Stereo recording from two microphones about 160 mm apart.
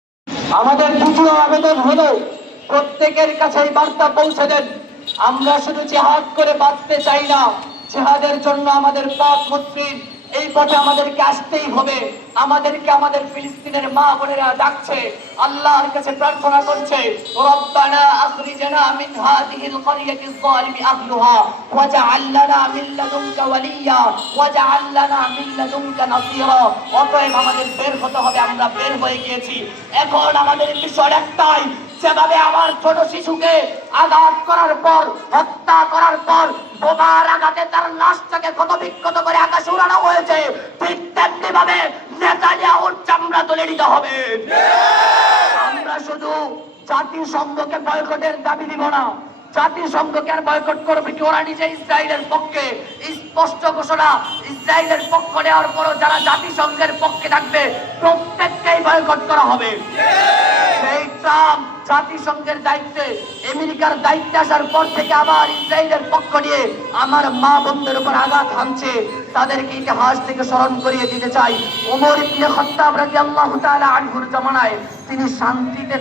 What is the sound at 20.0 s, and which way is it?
Speech, 10° right (ahead or behind).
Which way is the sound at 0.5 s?
25° right (ahead or behind).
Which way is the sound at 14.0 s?
35° right (ahead or behind).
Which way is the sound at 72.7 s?
5° right (ahead or behind).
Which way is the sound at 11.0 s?
40° right (ahead or behind).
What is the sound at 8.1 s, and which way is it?
A man's voice, 40° right (ahead or behind).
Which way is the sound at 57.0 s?
5° right (ahead or behind).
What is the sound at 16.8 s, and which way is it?
A man's voice, 40° right (ahead or behind).